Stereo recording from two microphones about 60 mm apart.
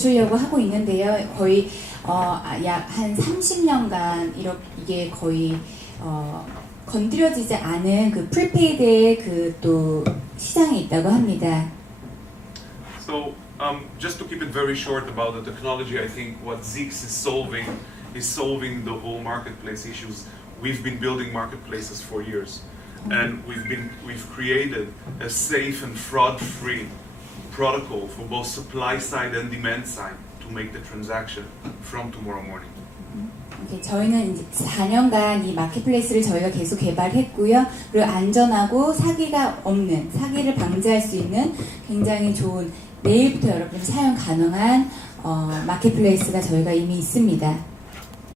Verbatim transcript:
주려고 하고 있는데요. 거의 어, 약 한 삼십 년간 이렇게 이게 거의 어, 건드려지지 않은 그 프리페이드의 그 또 시장이 있다고 합니다. So um, just to keep it very short about the technology, I think what Zeeks is solving is solving the whole marketplace issues. We've been building marketplaces for years, and we've been we've created a safe and fraud-free protocol for both supply side and demand side to make the transaction from tomorrow morning. 저희는 이제 사 년간 이 마켓플레이스를 저희가 계속 개발했고요. 그리고 안전하고 사기가 없는, 사기를 방지할 수 있는 굉장히 좋은 내일부터 여러분 사용 가능한 어, 마켓플레이스가 저희가 이미 있습니다.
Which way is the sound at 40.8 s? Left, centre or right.
Right.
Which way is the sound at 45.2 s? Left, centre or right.
Right.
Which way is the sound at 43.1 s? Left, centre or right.
Right.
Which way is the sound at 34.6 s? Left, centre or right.
Right.